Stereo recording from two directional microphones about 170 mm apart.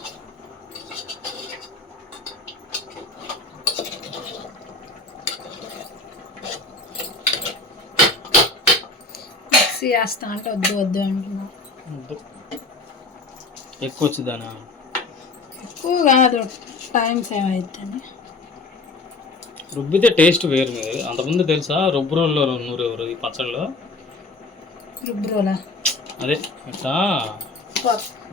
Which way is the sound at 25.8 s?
5° left (ahead or behind).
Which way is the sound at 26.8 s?
5° left (ahead or behind).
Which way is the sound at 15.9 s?
45° left (ahead or behind).